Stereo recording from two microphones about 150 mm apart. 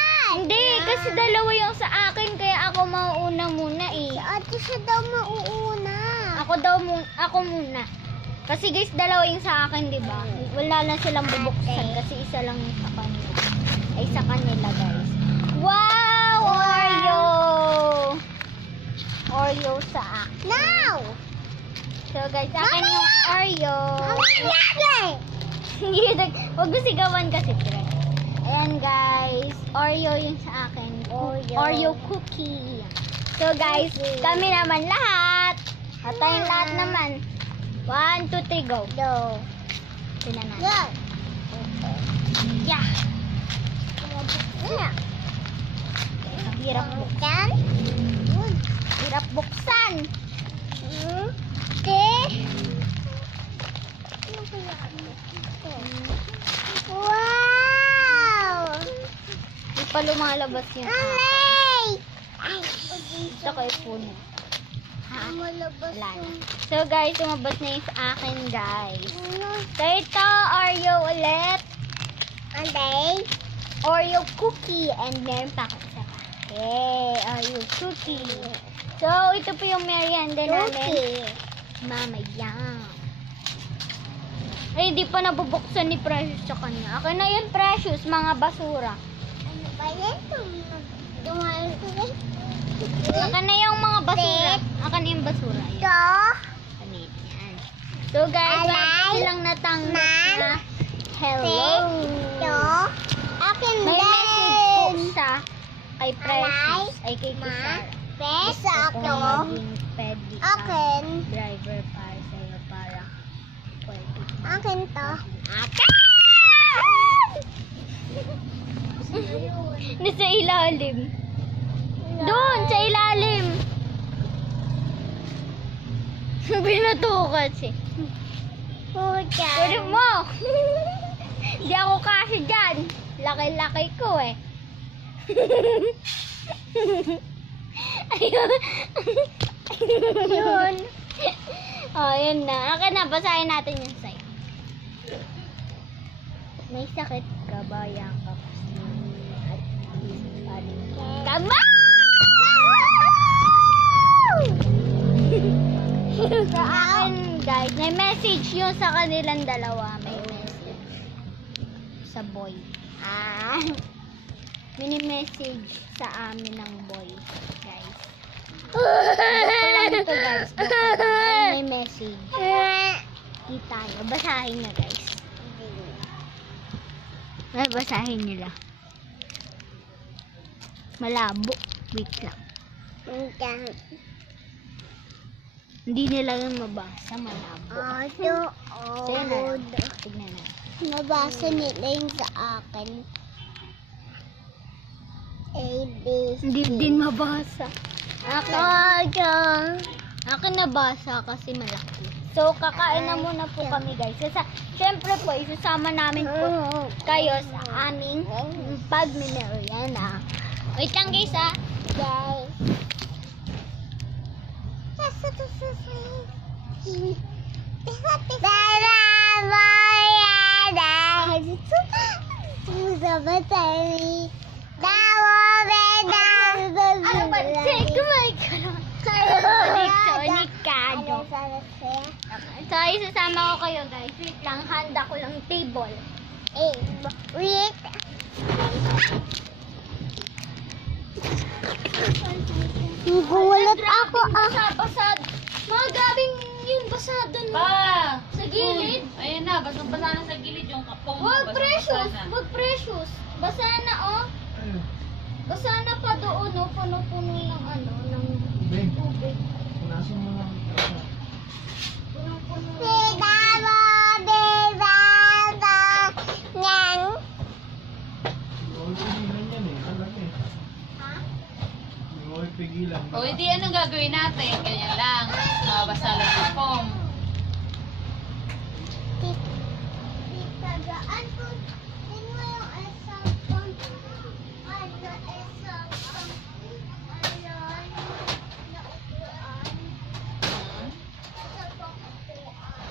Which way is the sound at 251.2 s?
60° right (ahead or behind).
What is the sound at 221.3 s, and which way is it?
A child's voice, 55° right (ahead or behind).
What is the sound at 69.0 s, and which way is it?
Speech, 30° left (ahead or behind).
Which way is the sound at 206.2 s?
15° right (ahead or behind).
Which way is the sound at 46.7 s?
15° left (ahead or behind).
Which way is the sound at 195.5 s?
15° right (ahead or behind).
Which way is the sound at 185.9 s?
5° left (ahead or behind).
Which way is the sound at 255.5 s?
55° right (ahead or behind).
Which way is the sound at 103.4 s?
25° right (ahead or behind).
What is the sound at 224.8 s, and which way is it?
Meow, 25° right (ahead or behind).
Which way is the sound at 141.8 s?
10° left (ahead or behind).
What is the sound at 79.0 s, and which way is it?
A child's voice, 15° left (ahead or behind).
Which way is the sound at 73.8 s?
15° left (ahead or behind).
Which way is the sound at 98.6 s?
10° right (ahead or behind).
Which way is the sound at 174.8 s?
25° left (ahead or behind).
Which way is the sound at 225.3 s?
10° right (ahead or behind).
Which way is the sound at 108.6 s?
25° right (ahead or behind).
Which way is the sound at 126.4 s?
Centre (ahead or behind).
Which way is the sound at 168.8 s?
5° right (ahead or behind).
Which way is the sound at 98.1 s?
10° left (ahead or behind).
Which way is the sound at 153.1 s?
5° right (ahead or behind).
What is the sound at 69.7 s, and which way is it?
A child's voice, 10° left (ahead or behind).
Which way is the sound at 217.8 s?
60° right (ahead or behind).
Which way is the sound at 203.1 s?
15° left (ahead or behind).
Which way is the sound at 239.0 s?
75° right (ahead or behind).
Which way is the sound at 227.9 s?
20° left (ahead or behind).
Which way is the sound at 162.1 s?
20° left (ahead or behind).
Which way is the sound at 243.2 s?
20° left (ahead or behind).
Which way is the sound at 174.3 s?
10° left (ahead or behind).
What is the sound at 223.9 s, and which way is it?
A child's voice, 60° right (ahead or behind).